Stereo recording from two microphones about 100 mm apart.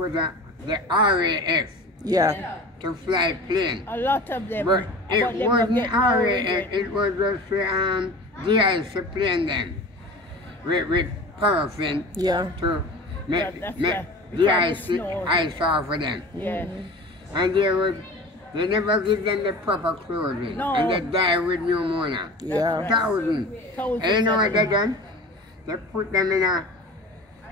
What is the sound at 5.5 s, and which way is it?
Speech, 45° right (ahead or behind).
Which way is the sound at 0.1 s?
50° right (ahead or behind).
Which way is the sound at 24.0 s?
50° right (ahead or behind).